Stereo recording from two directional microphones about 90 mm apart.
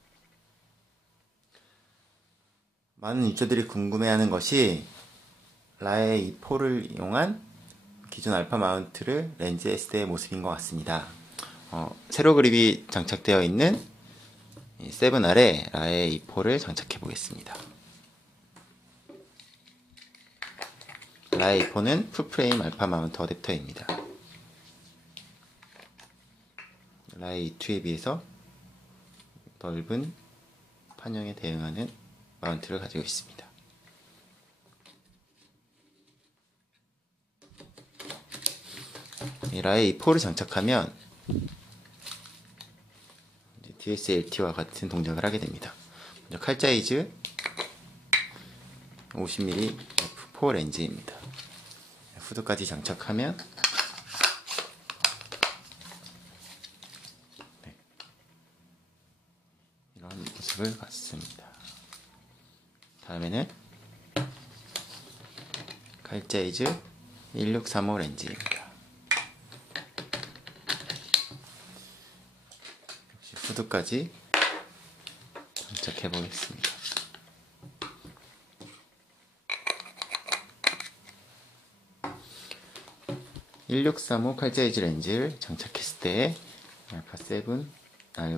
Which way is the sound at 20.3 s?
15° left (ahead or behind).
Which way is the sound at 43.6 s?
15° left (ahead or behind).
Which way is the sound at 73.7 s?
20° right (ahead or behind).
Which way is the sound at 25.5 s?
5° left (ahead or behind).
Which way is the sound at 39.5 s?
5° left (ahead or behind).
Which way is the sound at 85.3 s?
10° left (ahead or behind).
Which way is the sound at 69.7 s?
10° right (ahead or behind).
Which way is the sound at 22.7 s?
5° left (ahead or behind).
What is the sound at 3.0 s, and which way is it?
Speech, 30° right (ahead or behind).